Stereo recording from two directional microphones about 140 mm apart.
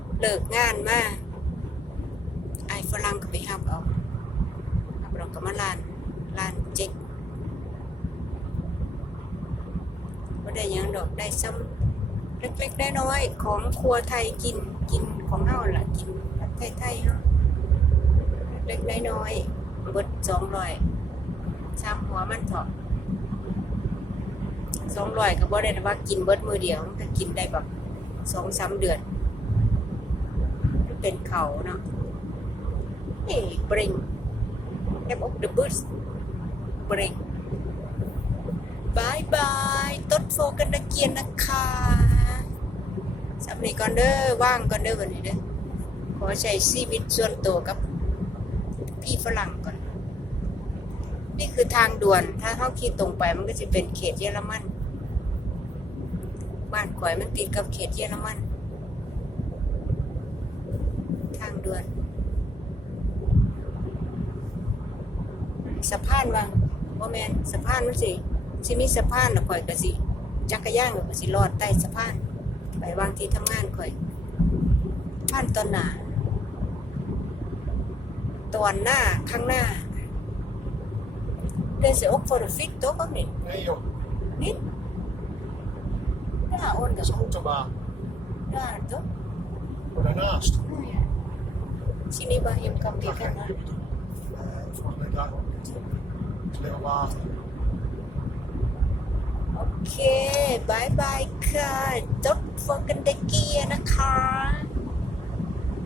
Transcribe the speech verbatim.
เลิกงานมาไอ้ฝรั่งก็ไปหับเอาหับเราก็มาลานลานเจ๊กก็ได้ยังดอกได้ซ้ำเล็กๆได้น้อยของครัวไทยกินกินของเฮาล่ะกินไทยๆเนาะเล็กๆน้อยเบิดสองร้อยชามหัวมันเถาะสองร้อยก็บ่ได้ว่ากินเบิดมือเดียวมันก็กินได้แบบสองสามเดือนมันเป็นเขาเนาะเฮ้ bring have of the boots bringบายบายต้นโฟกันตะเกียนนะคะสับนี้ก่อนเด้อว่างก่อนเด้อวันนี้เด้อขอใช้ชีวิตส่วนตัวกับพี่ฝรั่งก่อนนี่คือทางด่วนถ้าเข้าขี่ตรงไปมันก็จะเป็นเขตเยอรมันบ้านข่อยมันติดกับเขตเยอรมันทางด่วนสะพานว่างบ่แม่นสะพานมันสิสิมีสะพานน่ะข่อยก็สิจักรยานก็สิลอดใต้สะพานไปวางที่ทำงานข่อยผ่านตอนหน้าตอนหน้าข้างหน้าเดินเสียอกฟอร์ดฟิตโต๊ะก็นี่นี่ja on dat is autobaan daar toch oh daarnaast oh, ja. Sini bah yang kamu kan uh, volgens mij daar het is alleen maar water oké bye bye ค่ะจบฟังกันตะเกียนะคะ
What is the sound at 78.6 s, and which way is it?
Speech, 20° left (ahead or behind).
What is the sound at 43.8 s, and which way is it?
Speech, 10° left (ahead or behind).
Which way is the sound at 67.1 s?
20° left (ahead or behind).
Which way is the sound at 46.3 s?
5° left (ahead or behind).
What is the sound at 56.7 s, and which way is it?
Speech, 15° left (ahead or behind).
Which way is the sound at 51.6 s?
15° left (ahead or behind).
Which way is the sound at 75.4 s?
20° left (ahead or behind).